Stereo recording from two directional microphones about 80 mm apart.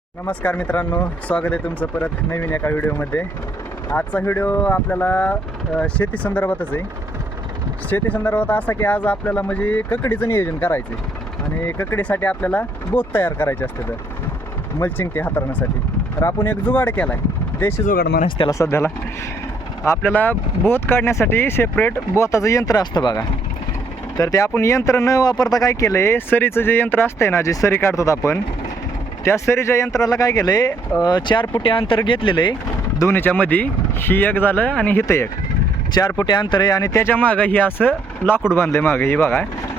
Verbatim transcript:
नमस्कार मित्रांनो, स्वागत आहे तुमचं परत नवीन एका व्हिडिओमध्ये। आजचा व्हिडिओ आपल्याला शेती संदर्भातच आहे। शेती संदर्भात असा की आज आपल्याला म्हणजे ककडीचं नियोजन करायचं आहे आणि ककडीसाठी आपल्याला बोत तयार करायचे असते तर मल्चिंग ते हाताळण्यासाठी। तर आपण एक जुगाड केला आहे, देशी जुगाड म्हणायचं त्याला सध्याला। आपल्याला बोत काढण्यासाठी सेपरेट बोताचं यंत्र असतं बघा। तर ते आपण यंत्र न वापरता काय केलं आहे, सरीचं जे यंत्र असतंय ना, जे सरी काढतात आपण, त्या सरीच्या यंत्राला काय केलं आहे, चार फुटे अंतर घेतलेलं आहे दोन्हीच्या मध्ये। ही एक झालं आणि हिथं एक चार फुटे अंतर आहे आणि त्याच्या मागं ही असं लाकूड बांधलं आहे मागं, ही बघा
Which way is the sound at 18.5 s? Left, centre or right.
Left.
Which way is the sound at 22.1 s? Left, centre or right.
Left.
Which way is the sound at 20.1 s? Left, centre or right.
Left.